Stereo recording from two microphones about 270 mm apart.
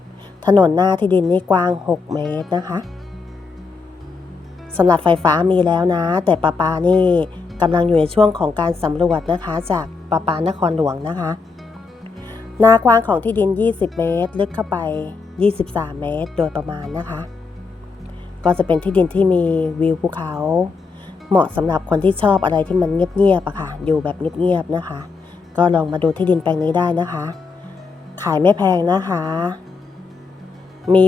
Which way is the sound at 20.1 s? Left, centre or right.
Centre.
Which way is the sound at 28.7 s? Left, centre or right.
Centre.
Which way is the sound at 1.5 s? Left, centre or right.
Centre.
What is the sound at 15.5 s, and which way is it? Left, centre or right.
Speech, centre.